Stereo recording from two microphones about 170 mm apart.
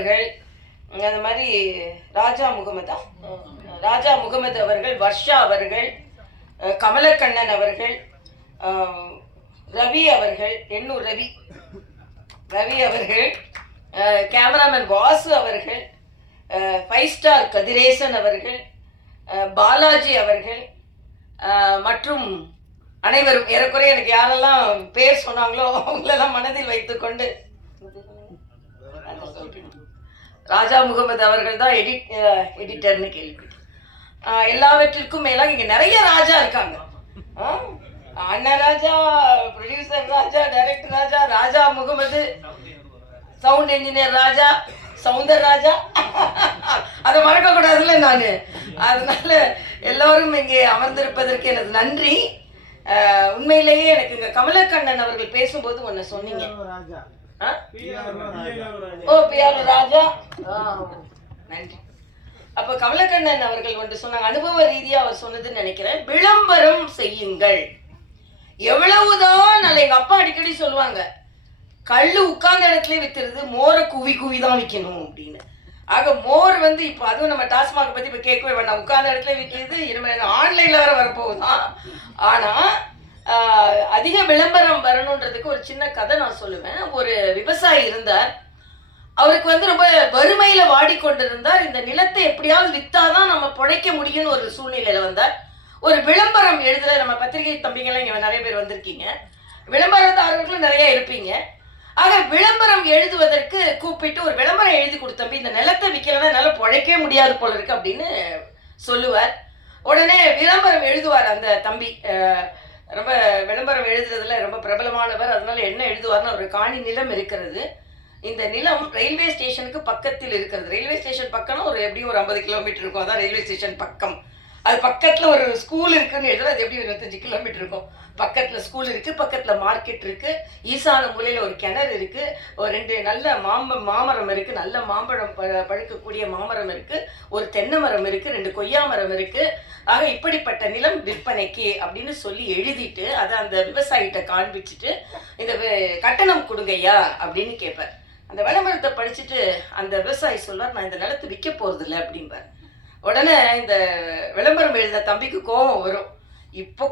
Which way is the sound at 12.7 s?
20° left (ahead or behind).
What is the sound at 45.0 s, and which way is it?
A woman's voice, 20° left (ahead or behind).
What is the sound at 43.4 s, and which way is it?
A man's voice, 20° left (ahead or behind).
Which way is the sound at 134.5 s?
20° left (ahead or behind).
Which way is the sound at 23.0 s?
20° left (ahead or behind).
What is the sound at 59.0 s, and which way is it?
A woman's voice, 20° left (ahead or behind).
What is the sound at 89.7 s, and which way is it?
A woman's voice, 20° left (ahead or behind).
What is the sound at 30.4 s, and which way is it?
A man's voice, 20° left (ahead or behind).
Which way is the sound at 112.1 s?
20° left (ahead or behind).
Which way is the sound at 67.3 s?
20° left (ahead or behind).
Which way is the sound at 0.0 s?
20° left (ahead or behind).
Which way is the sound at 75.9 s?
20° left (ahead or behind).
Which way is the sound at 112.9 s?
20° left (ahead or behind).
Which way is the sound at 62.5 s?
20° left (ahead or behind).